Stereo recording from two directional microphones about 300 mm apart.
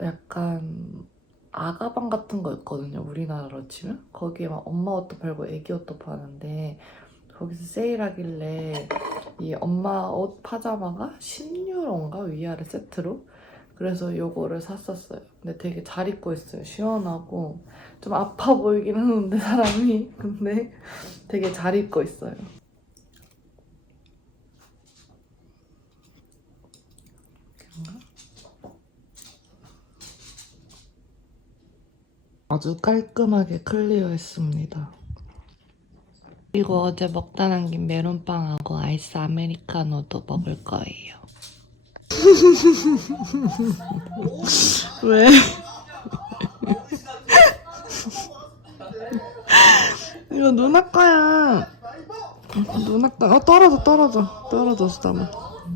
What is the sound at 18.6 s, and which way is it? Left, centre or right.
Speech, centre.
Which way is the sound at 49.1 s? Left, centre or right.
Left.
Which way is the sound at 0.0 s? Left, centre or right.
Centre.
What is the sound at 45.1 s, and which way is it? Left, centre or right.
A man's voice, left.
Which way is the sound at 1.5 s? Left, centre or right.
Centre.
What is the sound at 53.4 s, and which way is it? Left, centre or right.
A man's voice, left.